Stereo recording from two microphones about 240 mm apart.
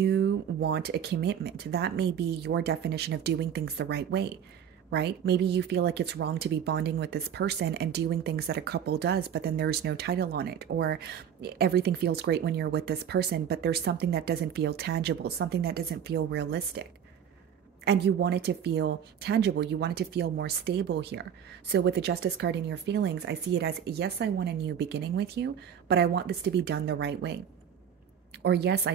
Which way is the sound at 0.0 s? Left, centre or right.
Right.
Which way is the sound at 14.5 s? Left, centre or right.
Right.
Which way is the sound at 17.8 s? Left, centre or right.
Right.